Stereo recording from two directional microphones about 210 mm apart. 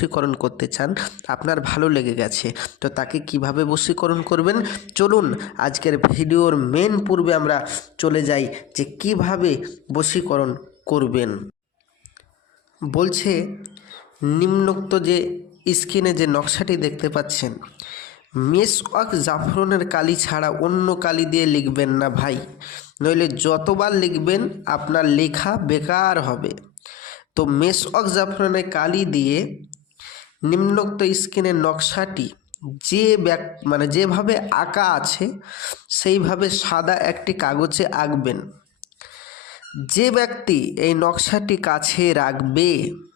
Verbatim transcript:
বশীকরণ করতে চান, আপনার ভালো লেগে গেছে, তো তাকে কিভাবে বশীকরণ করবেন চলুন আজকের ভিডিওর মেন পূর্বে আমরা চলে যাই যে কিভাবে বশীকরণ করবেন। বলছে নিম্নোক্ত যে স্ক্রিনে যে নকশাটি দেখতে পাচ্ছেন, মেসওয়াক জাফরানের কালি ছাড়া অন্য কালি দিয়ে লিখবেন না ভাই, নইলে যতবার লিখবেন আপনার লেখা বেকার হবে। তো মেসওয়াক জাফরানের কালি দিয়ে নিম্নোক্ত স্ক্রিনের নকশাটি যে ব্যাক মানে যেভাবে আঁকা আছে সেইভাবে সাদা একটি কাগজে আঁকবেন। যে ব্যক্তি এই নকশাটি কাছে রাখবে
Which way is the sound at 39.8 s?
50° left (ahead or behind).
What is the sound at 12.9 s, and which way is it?
A man's voice, 40° left (ahead or behind).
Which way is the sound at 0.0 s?
50° left (ahead or behind).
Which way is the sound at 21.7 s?
45° left (ahead or behind).